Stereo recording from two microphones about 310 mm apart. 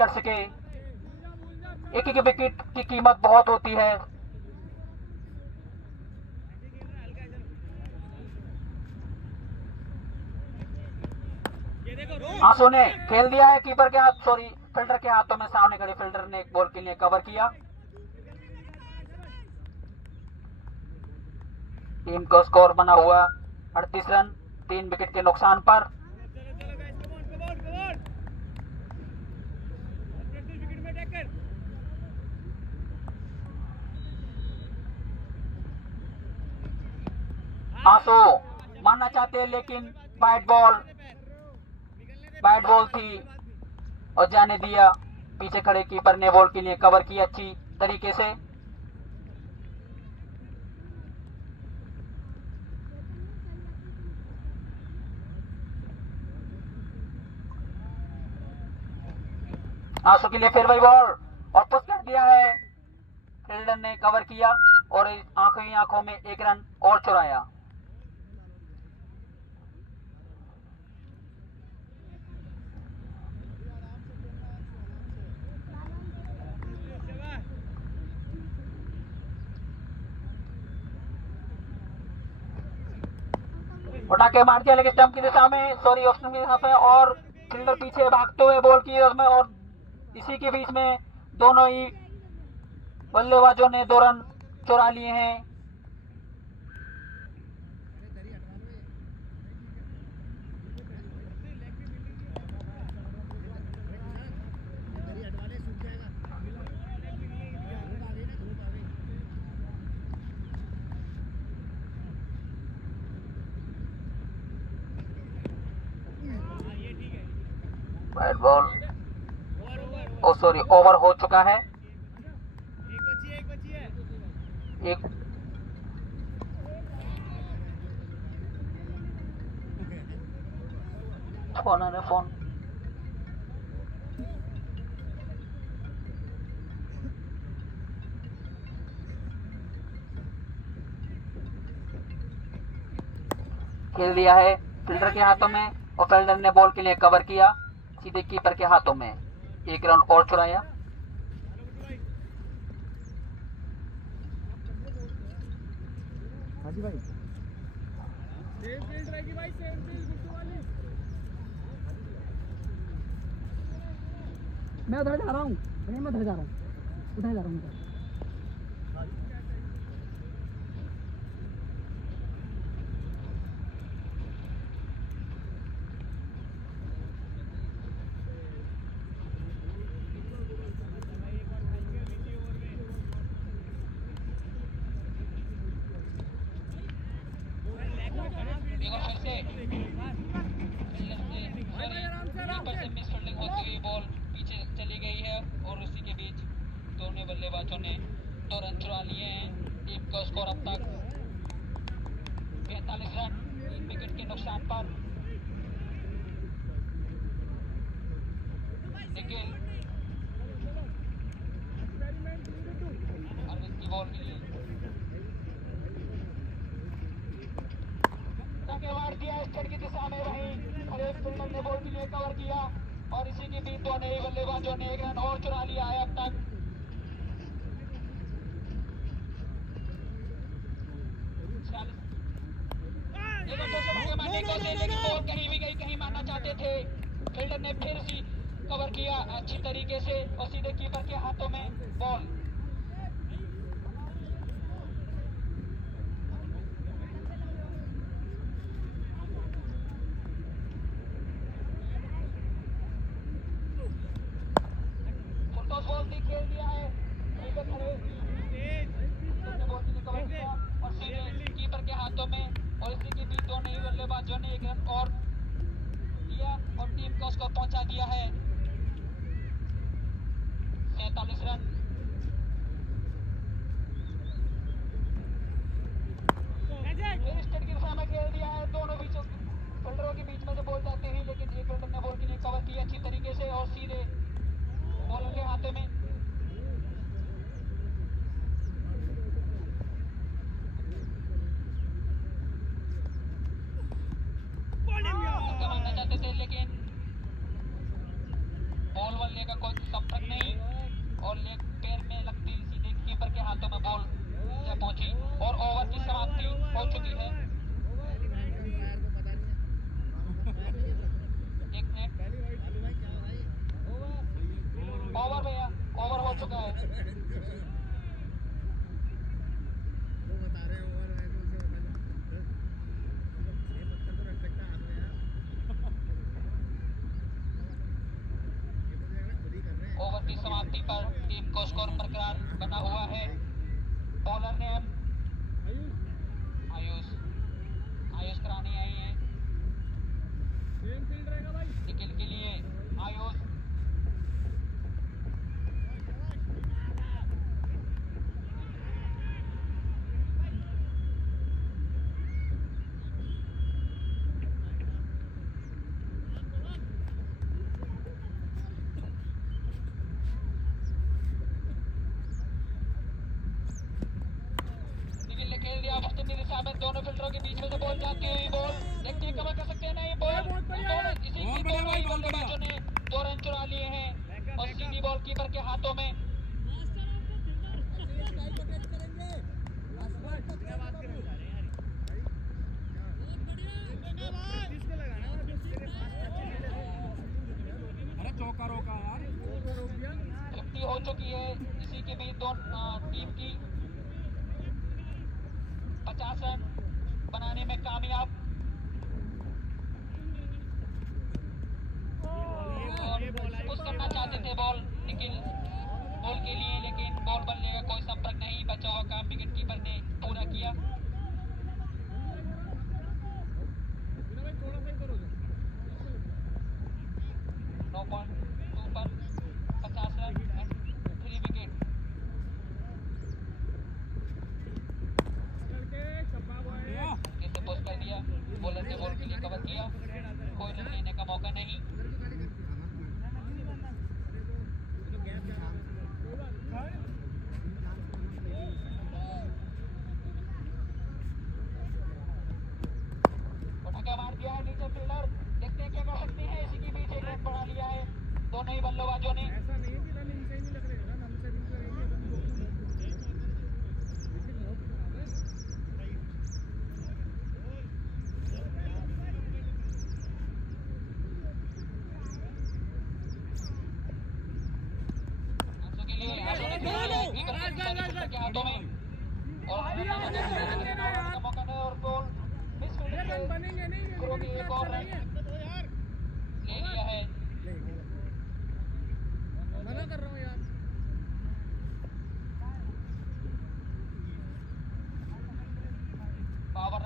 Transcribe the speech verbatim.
कर सके। एक एक विकेट की कीमत बहुत होती है। आंसू ने खेल दिया है कीपर के हाथ, सॉरी फील्डर के हाथों में, सामने खड़े फील्डर ने एक बॉल के लिए कवर किया। टीम का स्कोर बना हुआ अड़तीस रन तीन विकेट के नुकसान पर। आंसू मानना चाहते हैं लेकिन बैट बॉल बैट बॉल थी और जाने दिया। पीछे खड़े कीपर ने बॉल के लिए कवर किया अच्छी तरीके से। आंसू के लिए फिर वही बॉल और पुश कर दिया है, फील्डर ने कवर किया और आंखों ही आंखों में एक रन और चुराया। उठा के मार दिया लेकिन स्टंप की दिशा में, सॉरी ऑप्शन की दिशा में, और फील्डर पीछे भागते हुए बॉल की में, और इसी के बीच में दोनों ही बल्लेबाजों ने दो रन चुरा लिए हैं। बैट बॉल ओ सॉरी ओवर हो चुका है। एक फोन है फोन खेल दिया है फील्डर के हाथों में और फील्डर ने बॉल के लिए कवर किया सीधे कीपर के हाथों में, एक रन और चुराया। हाजी भाई सेम फील्ड रहेगी भाई, सेम फील्ड गुड्डू वाली। मैं उधर जा रहा हूँ मैं उधर जा रहा हूँ उधर जा रहा हूँ बॉल पीछे चली गई है और उसी के बीच दोनों बल्लेबाजों ने दो रन चुरा लिए हैं। टीम का स्कोर अब तक पैंतालीस रन तीन विकेट के नुकसान पर। निखिल अरविंद की बॉल मिली, मार दिया स्टंप की दिशा में, वहीं खड़े फील्डर ने बॉल के लिए कवर किया और इसी के बीच दोनों ही बल्लेबाजों ने एक रन और चुरा लिया है अब तक। लेकिन बॉल कहीं भी गई, कहीं मारना चाहते थे, फील्डर ने फिर सी कवर किया अच्छी तरीके से और सीधे कीपर के हाथों में बॉल। कीपर के हाथों में और इसी के बीच दोनों ही बल्लेबाजों ने एक रन और दिया और टीम को स्कोर पहुंचा दिया है सैंतालीस रन। स्टेट की दिशा में खेल दिया है, दोनों बीचों फील्डरों के बीच में से बॉल जाती हुई, लेकिन एक फील्डर ने बॉल की कवर की अच्छी तरीके से और सीधे बॉलर के हाथों में। लेकिन बॉल वाले का कोई संपर्क नहीं और लेग पैर में लगती सीधे कीपर के हाथों में बॉल पहुंची और ओवर की समाप्ति हो चुकी है। एक मिनट, ओवर भैया, ओवर हो चुका है। ओवर की समाप्ति पर टीम को स्कोर बरकरार बना हुआ है। बॉलर ने अब आयुष आयुष करानी आई है निकल के लिए। आयुष दिशा में दोनों फील्डरों के बीच में से बॉल जाती हुई, बॉल देखते हैं कवर कर सकते हैं नहीं, बॉल दोनों इसी की दोनों ही बल्लेबाजों ने दो रन चुरा लिए हैं और सीधी बॉल कीपर के हाथों में। फिफ्टी हो चुकी है, इसी के बीच दोनों टीम की पचास रन बनाने में कामयाब। कुछ करना चाहते थे बॉल निकल बॉल के लिए, लेकिन बॉल बल्ले का कोई संपर्क नहीं, बचा हुआ काम विकेट कीपर ने पूरा किया। नौ पॉइंट टू पर पचास रन एंड थ्री विकेट। कैसे पोस्ट कर दिया, बॉलर ने बॉल के लिए कवर किया, कोई रन लेने का मौका नहीं। उठा मार दिया है नीचे फील्डर, देखते हैं क्या कर सकते हैं। इसी के बीच एक रन बढ़ा लिया है दोनों ही बल्लेबाजों ने। हाथों में और मौका नहीं और गोल मिस बनेंगे नहीं, एक और रन ले लिया है। मना कर रहा हूँ यार। पावर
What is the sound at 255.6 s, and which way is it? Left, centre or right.
Vehicle, centre.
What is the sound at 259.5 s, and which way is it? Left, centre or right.
Vehicle, centre.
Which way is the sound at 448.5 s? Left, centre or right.
Centre.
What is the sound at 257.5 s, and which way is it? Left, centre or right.
Speech, centre.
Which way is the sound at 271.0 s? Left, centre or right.
Centre.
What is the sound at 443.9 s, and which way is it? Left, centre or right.
Vehicle, centre.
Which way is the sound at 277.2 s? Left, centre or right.
Centre.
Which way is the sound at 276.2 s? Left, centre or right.
Centre.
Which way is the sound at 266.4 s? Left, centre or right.
Centre.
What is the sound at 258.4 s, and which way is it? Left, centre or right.
Vehicle, centre.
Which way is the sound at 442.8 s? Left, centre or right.
Centre.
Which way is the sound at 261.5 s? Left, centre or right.
Centre.